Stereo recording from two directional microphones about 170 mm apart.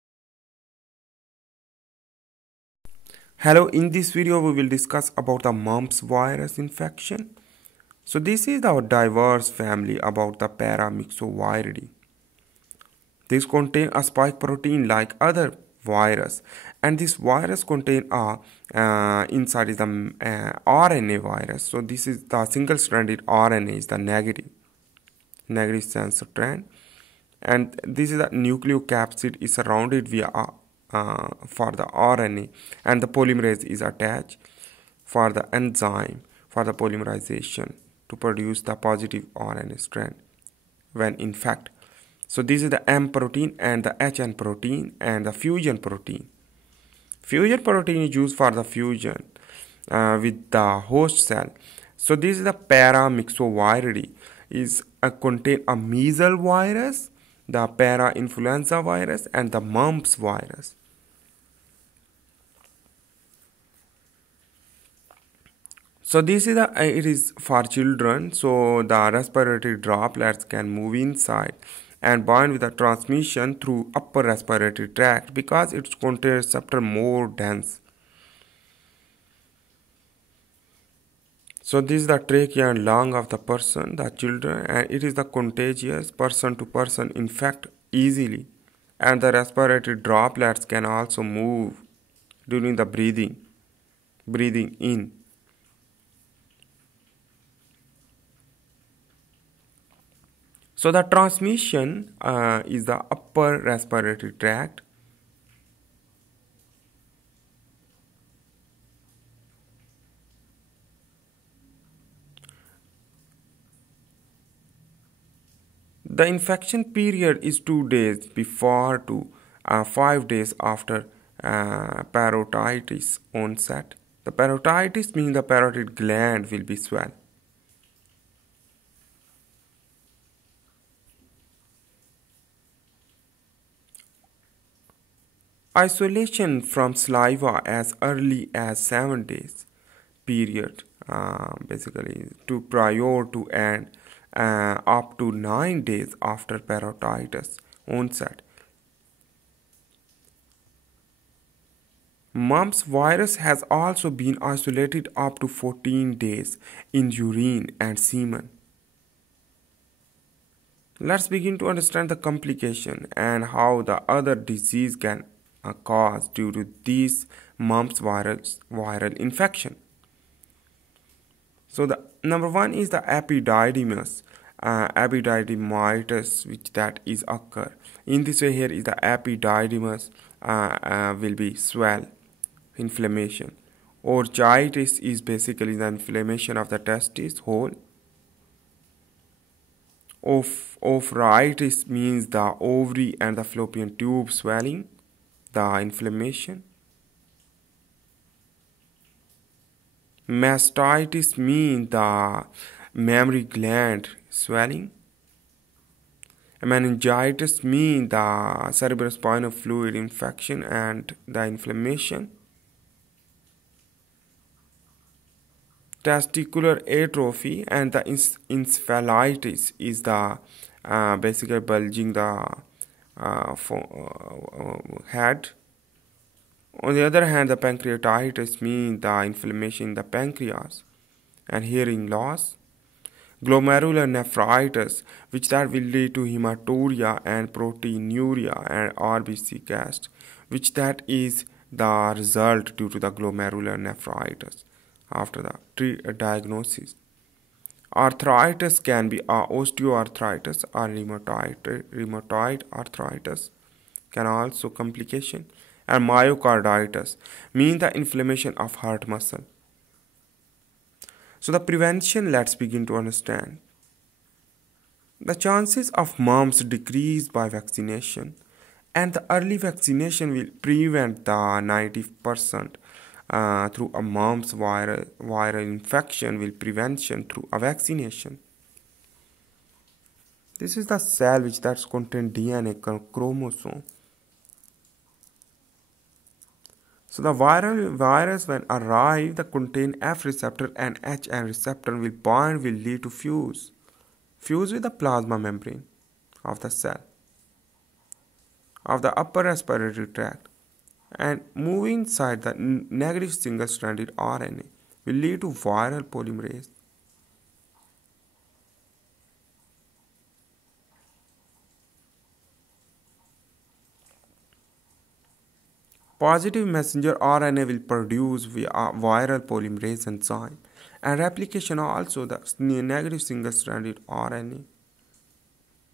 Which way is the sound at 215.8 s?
10° right (ahead or behind).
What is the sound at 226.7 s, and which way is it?
Speech, 10° right (ahead or behind).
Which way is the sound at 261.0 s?
15° right (ahead or behind).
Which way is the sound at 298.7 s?
Centre (ahead or behind).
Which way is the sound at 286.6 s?
10° right (ahead or behind).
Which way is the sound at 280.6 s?
10° right (ahead or behind).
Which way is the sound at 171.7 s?
15° right (ahead or behind).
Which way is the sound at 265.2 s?
10° right (ahead or behind).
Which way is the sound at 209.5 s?
10° right (ahead or behind).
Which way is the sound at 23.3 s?
15° right (ahead or behind).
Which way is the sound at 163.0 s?
15° right (ahead or behind).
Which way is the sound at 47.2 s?
10° right (ahead or behind).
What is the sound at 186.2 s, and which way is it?
Speech, 10° right (ahead or behind).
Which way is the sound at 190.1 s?
15° right (ahead or behind).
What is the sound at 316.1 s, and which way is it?
Speech, centre (ahead or behind).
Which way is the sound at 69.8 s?
10° right (ahead or behind).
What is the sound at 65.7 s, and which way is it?
Speech, 10° right (ahead or behind).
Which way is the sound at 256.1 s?
10° right (ahead or behind).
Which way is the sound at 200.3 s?
10° right (ahead or behind).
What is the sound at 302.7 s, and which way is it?
Speech, 5° left (ahead or behind).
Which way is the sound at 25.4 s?
15° right (ahead or behind).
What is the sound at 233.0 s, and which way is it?
A man's voice, 10° right (ahead or behind).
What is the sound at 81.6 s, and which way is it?
Speech, 10° right (ahead or behind).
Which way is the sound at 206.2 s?
10° right (ahead or behind).